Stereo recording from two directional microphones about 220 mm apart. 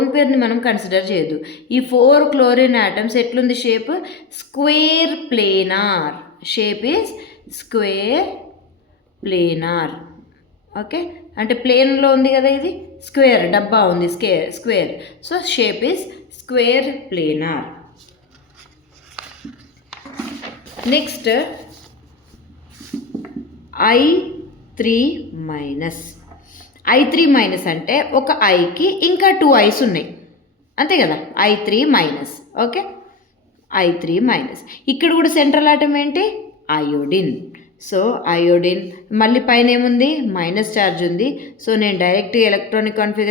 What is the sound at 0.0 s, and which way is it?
A woman's voice, 50° left (ahead or behind).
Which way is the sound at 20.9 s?
50° left (ahead or behind).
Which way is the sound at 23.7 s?
40° left (ahead or behind).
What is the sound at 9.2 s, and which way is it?
A woman's voice, 50° left (ahead or behind).